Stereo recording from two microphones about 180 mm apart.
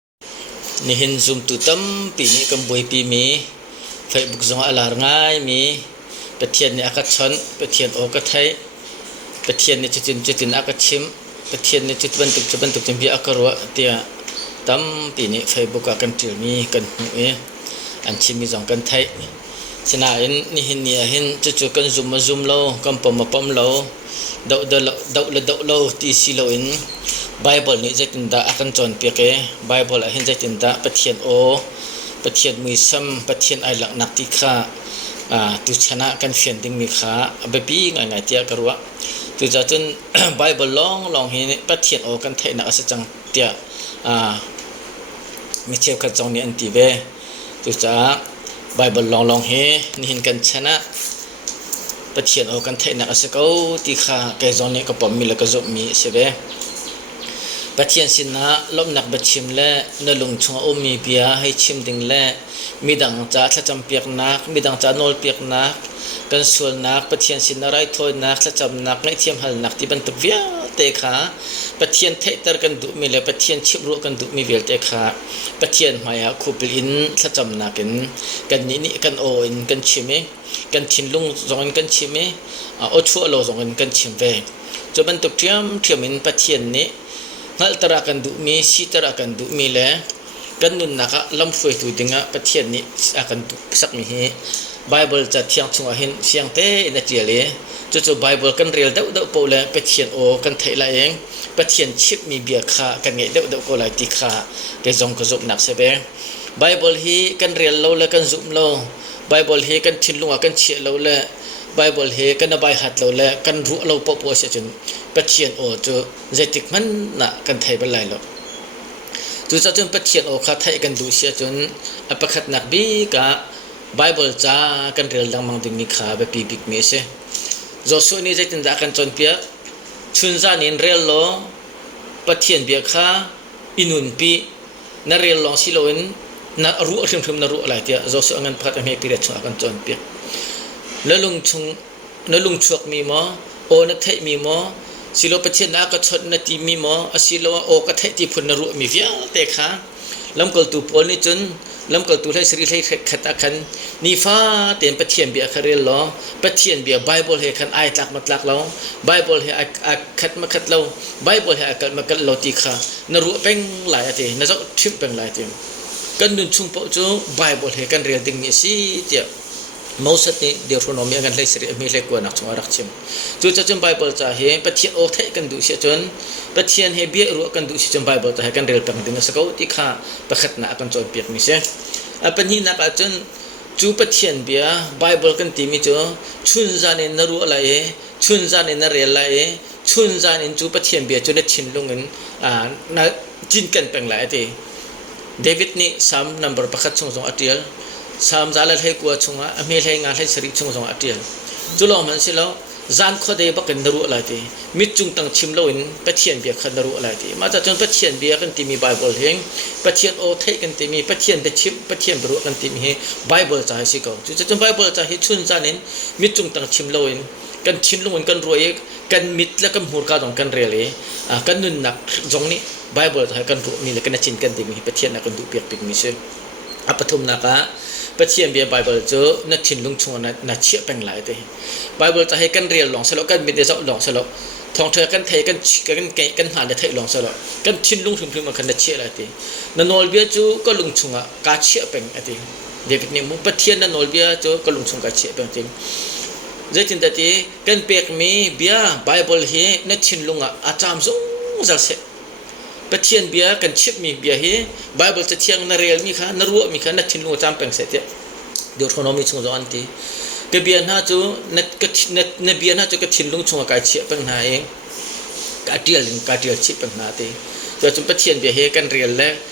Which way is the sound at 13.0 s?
30° right (ahead or behind).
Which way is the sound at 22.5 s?
25° right (ahead or behind).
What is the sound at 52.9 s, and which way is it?
A man's voice, 30° right (ahead or behind).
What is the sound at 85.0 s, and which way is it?
Speech, 30° right (ahead or behind).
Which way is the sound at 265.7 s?
35° right (ahead or behind).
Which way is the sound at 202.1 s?
35° right (ahead or behind).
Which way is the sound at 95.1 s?
30° right (ahead or behind).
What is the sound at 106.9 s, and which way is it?
Speech, 10° left (ahead or behind).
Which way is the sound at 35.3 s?
35° right (ahead or behind).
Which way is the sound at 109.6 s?
10° left (ahead or behind).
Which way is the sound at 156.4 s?
30° right (ahead or behind).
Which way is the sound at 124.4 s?
35° right (ahead or behind).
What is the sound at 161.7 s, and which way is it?
Speech, 35° right (ahead or behind).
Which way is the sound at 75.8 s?
35° right (ahead or behind).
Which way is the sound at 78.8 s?
30° right (ahead or behind).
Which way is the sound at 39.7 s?
35° right (ahead or behind).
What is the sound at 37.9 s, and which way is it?
Speech, 30° right (ahead or behind).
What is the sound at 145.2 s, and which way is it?
A man's voice, 40° right (ahead or behind).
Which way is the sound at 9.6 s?
30° right (ahead or behind).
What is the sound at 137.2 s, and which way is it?
A man's voice, 35° right (ahead or behind).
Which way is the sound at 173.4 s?
35° right (ahead or behind).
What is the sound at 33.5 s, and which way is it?
Speech, 35° right (ahead or behind).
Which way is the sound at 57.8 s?
30° right (ahead or behind).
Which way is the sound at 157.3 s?
35° right (ahead or behind).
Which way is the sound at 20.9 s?
30° right (ahead or behind).